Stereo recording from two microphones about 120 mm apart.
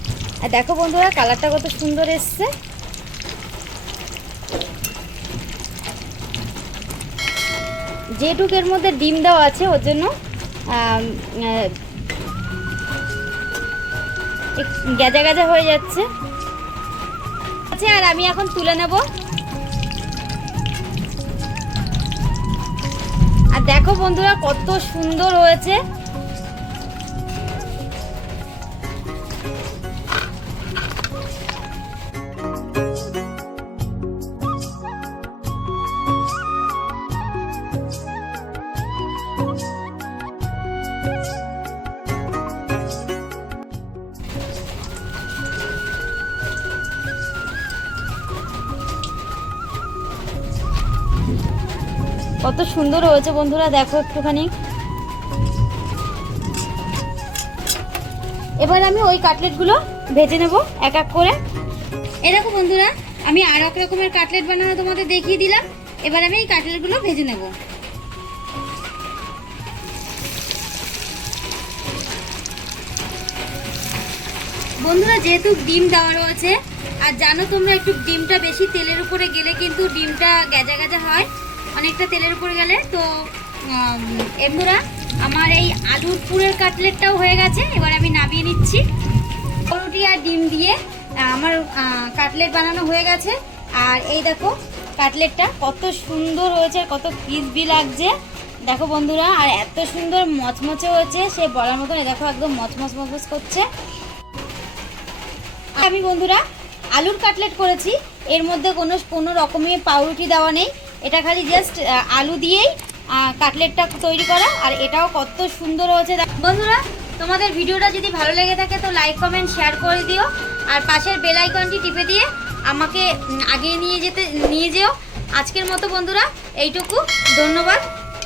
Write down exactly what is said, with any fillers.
আর দেখো বন্ধুরা কালারটা কত সুন্দর এসছে। যেটুকের মধ্যে ডিম দেওয়া আছে ওর জন্য গেজা গেজা হয়ে যাচ্ছে। আচ্ছা আর আমি এখন তুলে নেব। আর দেখো বন্ধুরা কত সুন্দর হয়েছে। কত সুন্দর হয়েছে বন্ধুরা দেখো একটুখানি। এবার আমি ওই কাটলেটগুলো ভেজে নেব এক এক করে। এই দেখো বন্ধুরা আমি আর এক রকমের কাটলেট বানানো তোমাদের দেখিয়ে দিলাম। এবার আমি এই কাটলেটগুলো ভেজে নেব। বন্ধুরা যেহেতু ডিম দেওয়া রয়েছে আর জানো তোমরা একটু ডিমটা বেশি তেলের উপরে গেলে কিন্তু ডিমটা গেজা গেজা হয় অনেকটা তেলের উপরে গেলে। তো বন্ধুরা আমার এই আলুর পুরের কাটলেটটাও হয়ে গেছে। এবার আমি নামিয়ে নিচ্ছি। রুটি আর ডিম দিয়ে আমার কাটলেট বানানো হয়ে গেছে। আর এই দেখো কাটলেটটা কত সুন্দর হয়েছে, কত ক্রিসপি লাগছে দেখো বন্ধুরা। আর এত সুন্দর মচমচে হয়েছে সে বলার মতন। দেখো একদম মচমচ মচমচ করছে। আমি বন্ধুরা আলুর কাটলেট করেছি, এর মধ্যে কোনো কোনো রকমের পাউরুটি দেওয়া নেই। এটা খালি জাস্ট আলু দিয়েই কাটলেটটা তৈরি করা। আর এটাও কত সুন্দর হয়েছে বন্ধুরা। তোমাদের ভিডিওটা যদি ভালো লেগে থাকে তো লাইক কমেন্ট শেয়ার করে দিও। আর পাশের বেল আইকনটি টিপে দিয়ে আমাকে আগে নিয়ে যেতে নিয়ে যেও। আজকের মতো বন্ধুরা এইটুকু, ধন্যবাদ।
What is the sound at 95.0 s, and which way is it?
Speech, 45° left (ahead or behind).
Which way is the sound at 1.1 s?
25° right (ahead or behind).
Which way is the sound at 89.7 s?
15° left (ahead or behind).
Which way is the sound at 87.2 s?
15° left (ahead or behind).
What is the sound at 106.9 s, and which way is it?
Speech, 40° left (ahead or behind).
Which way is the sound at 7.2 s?
Centre (ahead or behind).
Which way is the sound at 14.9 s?
15° right (ahead or behind).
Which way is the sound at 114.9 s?
40° left (ahead or behind).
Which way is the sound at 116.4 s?
10° left (ahead or behind).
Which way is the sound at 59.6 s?
10° right (ahead or behind).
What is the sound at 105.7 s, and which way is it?
Speech, 50° left (ahead or behind).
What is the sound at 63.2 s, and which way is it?
A woman's voice, 90° left.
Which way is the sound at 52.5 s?
5° right (ahead or behind).